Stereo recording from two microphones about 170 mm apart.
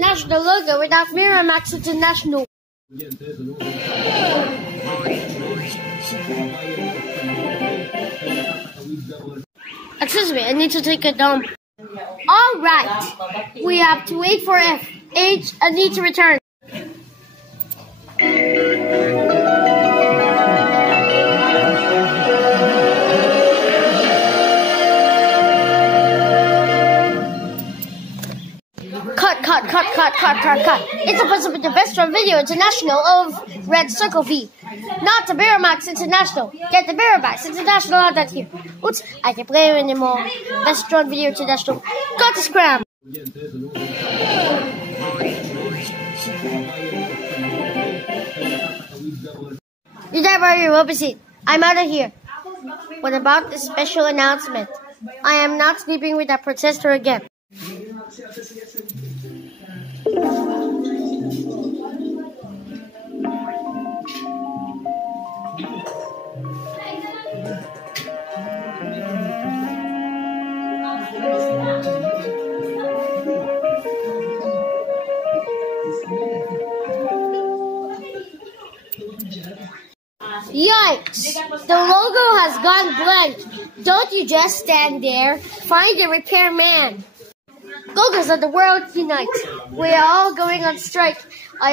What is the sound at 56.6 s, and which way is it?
A woman's voice, centre (ahead or behind).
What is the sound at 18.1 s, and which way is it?
Music, 30° right (ahead or behind).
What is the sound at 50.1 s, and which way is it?
A woman's voice, 20° right (ahead or behind).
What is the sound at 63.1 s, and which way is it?
Music, 40° right (ahead or behind).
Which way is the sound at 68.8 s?
40° right (ahead or behind).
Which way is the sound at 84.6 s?
50° right (ahead or behind).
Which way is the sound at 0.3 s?
25° right (ahead or behind).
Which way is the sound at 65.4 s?
35° right (ahead or behind).